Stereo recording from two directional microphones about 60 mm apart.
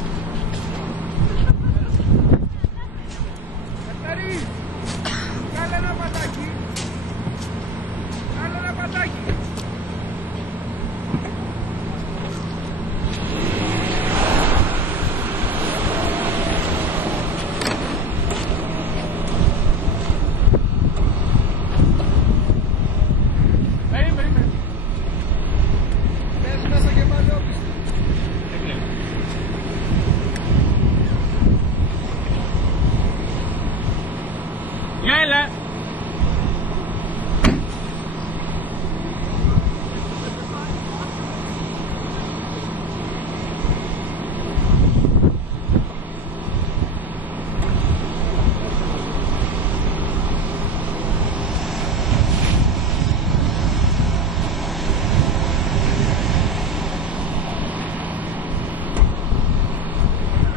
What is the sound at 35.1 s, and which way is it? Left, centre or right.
Vehicle, centre.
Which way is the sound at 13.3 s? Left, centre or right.
Right.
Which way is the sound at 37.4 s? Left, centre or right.
Centre.